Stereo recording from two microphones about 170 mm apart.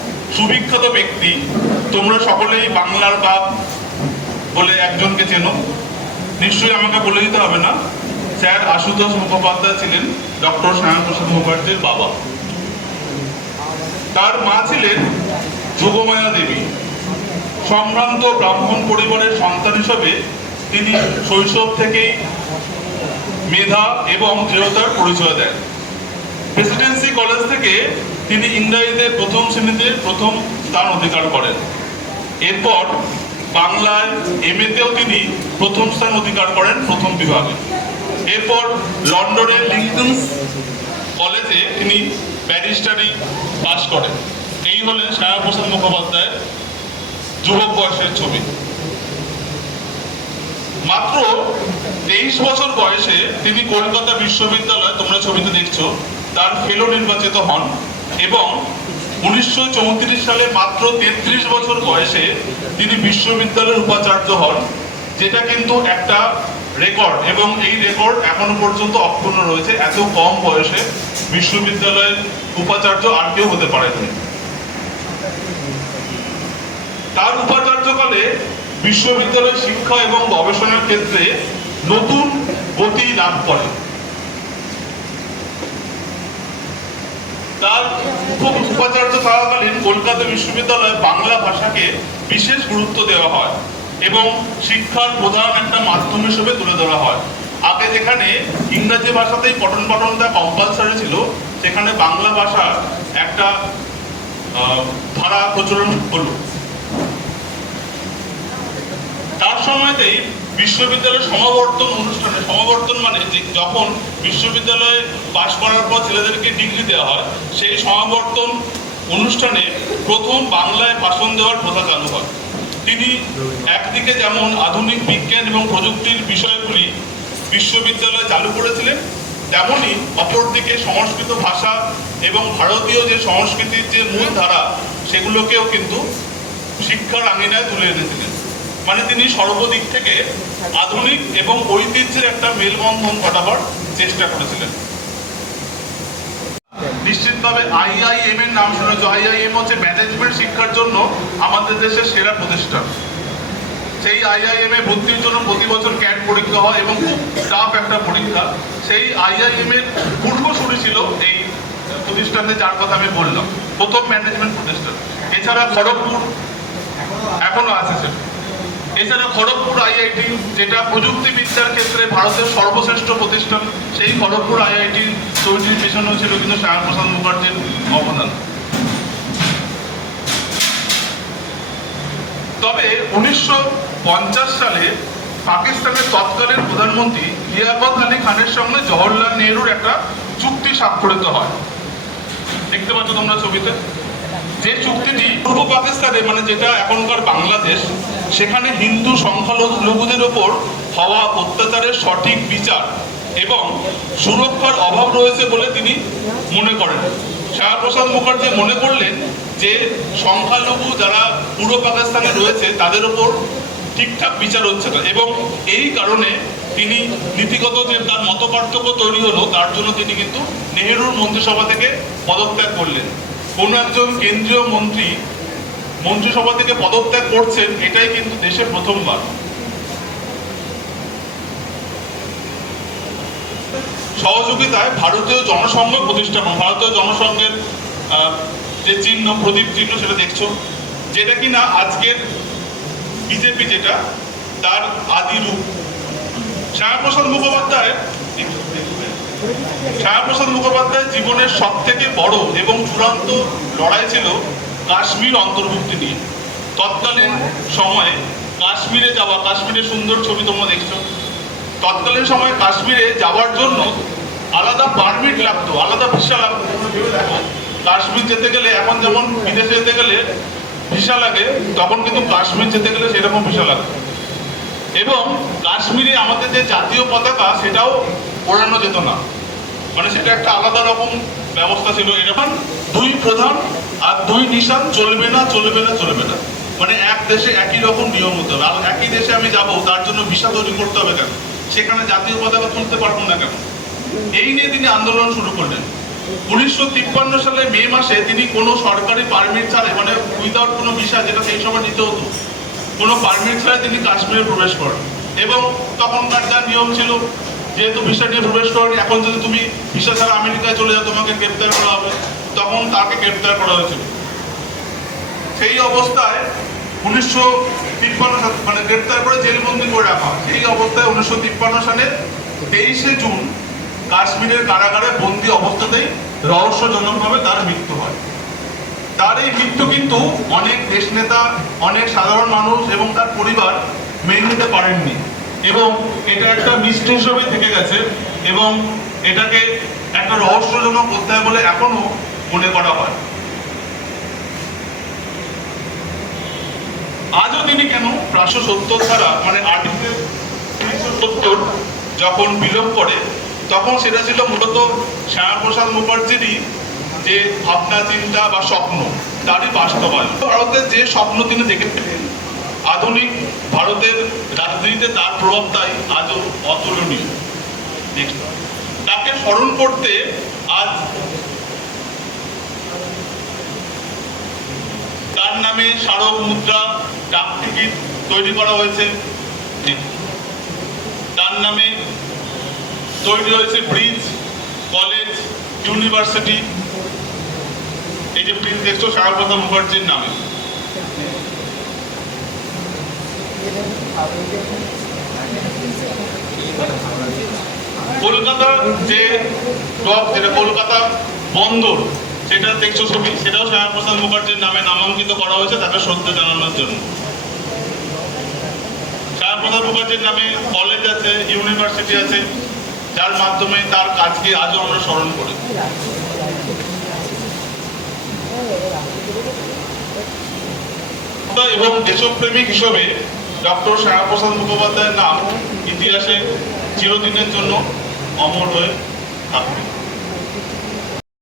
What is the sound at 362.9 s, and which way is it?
A man's voice, 40° right (ahead or behind).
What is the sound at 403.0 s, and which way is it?
Speech, 45° right (ahead or behind).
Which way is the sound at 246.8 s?
45° right (ahead or behind).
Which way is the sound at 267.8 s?
45° right (ahead or behind).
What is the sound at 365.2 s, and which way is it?
A man's voice, 40° right (ahead or behind).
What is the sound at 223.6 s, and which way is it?
A man's voice, 50° right (ahead or behind).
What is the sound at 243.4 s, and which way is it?
A man's voice, 45° right (ahead or behind).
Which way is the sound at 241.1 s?
45° right (ahead or behind).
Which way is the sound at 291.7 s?
45° right (ahead or behind).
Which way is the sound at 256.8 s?
40° right (ahead or behind).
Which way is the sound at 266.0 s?
45° right (ahead or behind).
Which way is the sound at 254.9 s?
40° right (ahead or behind).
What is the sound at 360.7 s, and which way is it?
A man's voice, 40° right (ahead or behind).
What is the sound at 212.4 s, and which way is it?
Speech, 45° right (ahead or behind).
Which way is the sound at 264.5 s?
40° right (ahead or behind).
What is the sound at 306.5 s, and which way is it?
Speech, 40° right (ahead or behind).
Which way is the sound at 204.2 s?
45° right (ahead or behind).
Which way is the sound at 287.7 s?
40° right (ahead or behind).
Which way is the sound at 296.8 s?
45° right (ahead or behind).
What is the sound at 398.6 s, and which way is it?
A man's voice, 45° right (ahead or behind).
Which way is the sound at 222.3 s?
45° right (ahead or behind).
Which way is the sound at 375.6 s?
45° right (ahead or behind).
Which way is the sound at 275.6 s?
40° right (ahead or behind).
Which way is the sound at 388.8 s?
45° right (ahead or behind).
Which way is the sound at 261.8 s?
45° right (ahead or behind).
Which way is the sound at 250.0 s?
45° right (ahead or behind).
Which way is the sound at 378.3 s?
45° right (ahead or behind).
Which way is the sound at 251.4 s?
45° right (ahead or behind).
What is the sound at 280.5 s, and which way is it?
A man's voice, 45° right (ahead or behind).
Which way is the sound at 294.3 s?
45° right (ahead or behind).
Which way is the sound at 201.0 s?
45° right (ahead or behind).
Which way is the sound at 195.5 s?
45° right (ahead or behind).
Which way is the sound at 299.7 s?
45° right (ahead or behind).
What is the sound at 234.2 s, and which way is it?
A man's voice, 45° right (ahead or behind).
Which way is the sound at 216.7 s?
50° right (ahead or behind).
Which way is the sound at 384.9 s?
45° right (ahead or behind).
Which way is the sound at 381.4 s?
40° right (ahead or behind).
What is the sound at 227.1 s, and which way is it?
A man's voice, 50° right (ahead or behind).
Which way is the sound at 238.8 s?
45° right (ahead or behind).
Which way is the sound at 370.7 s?
40° right (ahead or behind).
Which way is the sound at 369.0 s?
40° right (ahead or behind).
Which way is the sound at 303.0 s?
45° right (ahead or behind).